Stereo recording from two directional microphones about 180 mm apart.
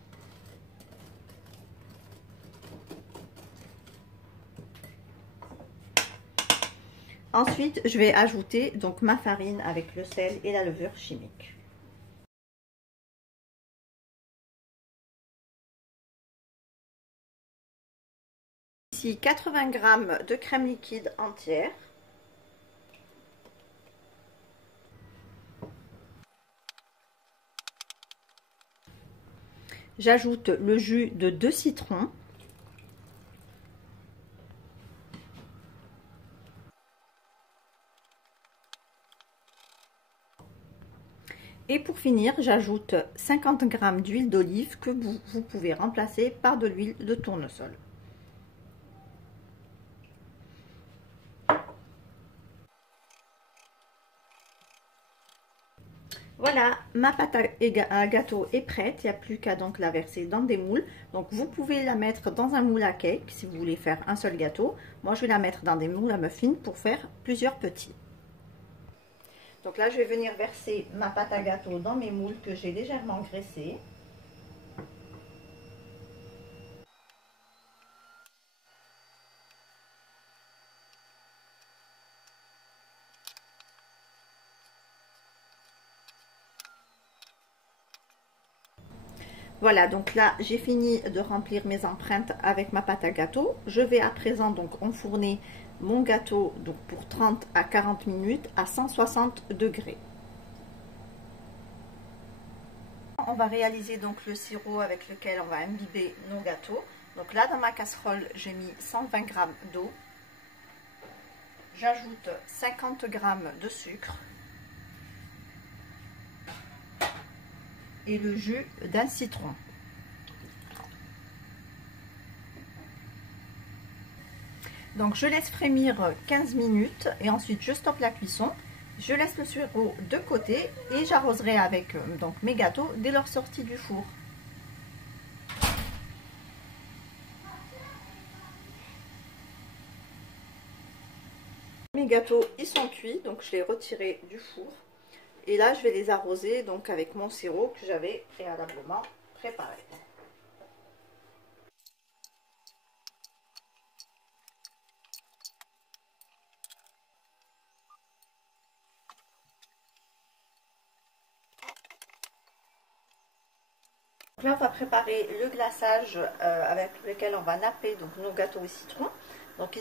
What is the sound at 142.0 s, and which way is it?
A woman's voice, 45° left (ahead or behind).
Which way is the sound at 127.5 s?
50° left (ahead or behind).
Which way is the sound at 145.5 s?
50° left (ahead or behind).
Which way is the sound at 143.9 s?
60° left (ahead or behind).